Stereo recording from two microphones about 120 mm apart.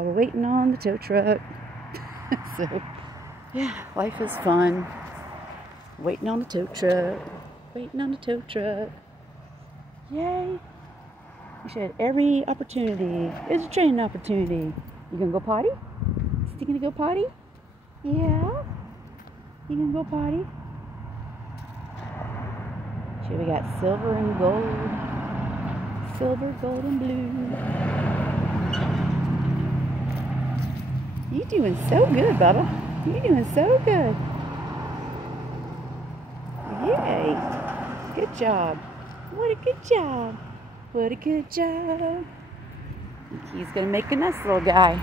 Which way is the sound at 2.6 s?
90° right.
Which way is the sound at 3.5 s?
10° right (ahead or behind).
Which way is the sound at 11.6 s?
55° right (ahead or behind).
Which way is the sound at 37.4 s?
20° right (ahead or behind).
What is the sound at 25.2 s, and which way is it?
Vehicle, 10° right (ahead or behind).